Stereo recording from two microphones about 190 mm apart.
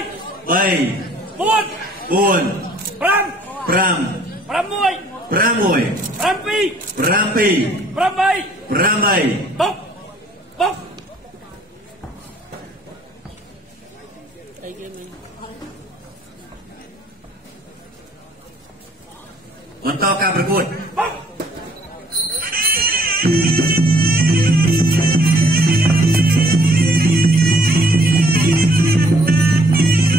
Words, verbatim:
bảy bốn bốn pram pram pramui pramui prampi prampi pramai pramai bốc bốc untukการประกวด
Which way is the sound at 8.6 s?
50° right (ahead or behind).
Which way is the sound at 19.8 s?
50° right (ahead or behind).